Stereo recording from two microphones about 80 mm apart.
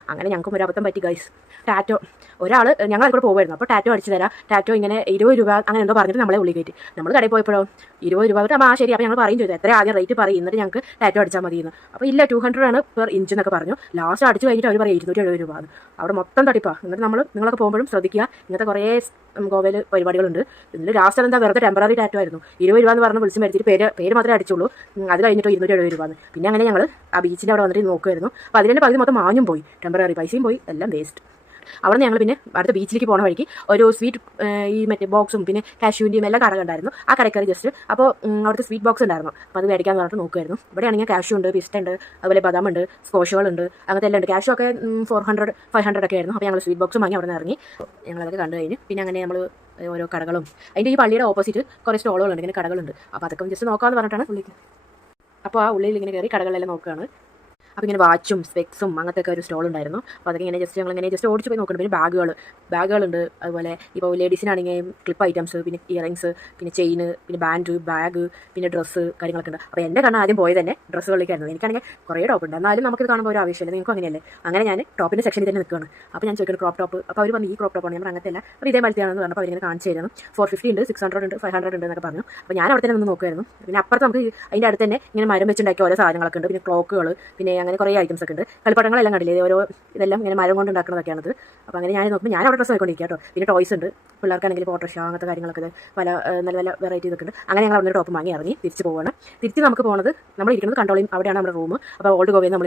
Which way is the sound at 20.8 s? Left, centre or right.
Centre.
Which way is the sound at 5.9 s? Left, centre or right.
Centre.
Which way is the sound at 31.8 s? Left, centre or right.
Centre.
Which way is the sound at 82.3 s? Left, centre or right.
Right.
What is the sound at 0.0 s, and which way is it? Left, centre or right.
A woman's voice, centre.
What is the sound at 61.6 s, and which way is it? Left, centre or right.
A woman's voice, centre.